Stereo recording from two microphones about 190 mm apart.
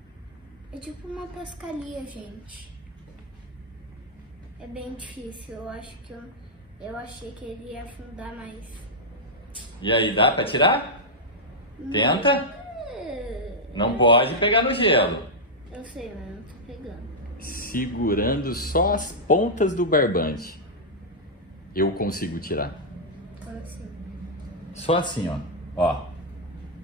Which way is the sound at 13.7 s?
25° left (ahead or behind).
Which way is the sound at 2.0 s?
5° right (ahead or behind).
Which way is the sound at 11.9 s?
25° left (ahead or behind).